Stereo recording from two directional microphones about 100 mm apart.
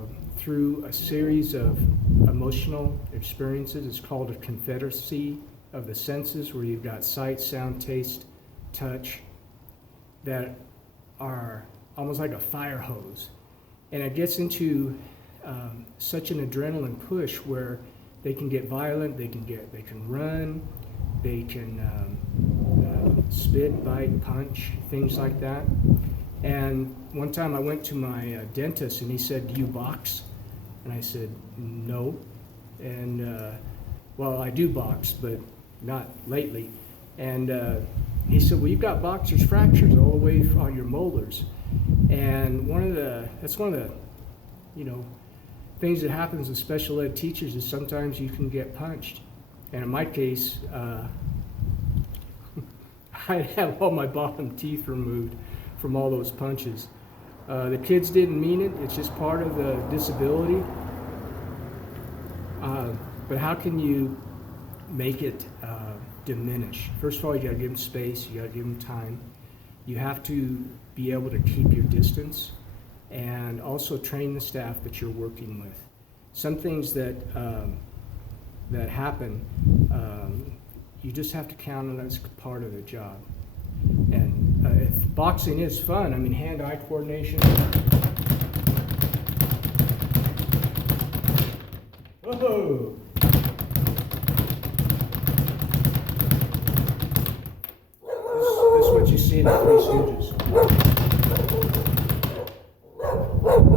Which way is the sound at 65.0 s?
15° right (ahead or behind).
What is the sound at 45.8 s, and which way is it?
Speech, 15° right (ahead or behind).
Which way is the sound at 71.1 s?
15° right (ahead or behind).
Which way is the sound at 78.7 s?
10° right (ahead or behind).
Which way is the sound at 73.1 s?
15° right (ahead or behind).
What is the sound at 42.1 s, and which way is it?
Speech, 20° right (ahead or behind).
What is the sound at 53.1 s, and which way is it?
Speech, 15° right (ahead or behind).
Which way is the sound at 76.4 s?
10° right (ahead or behind).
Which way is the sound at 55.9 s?
15° right (ahead or behind).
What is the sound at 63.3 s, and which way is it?
Speech, 15° right (ahead or behind).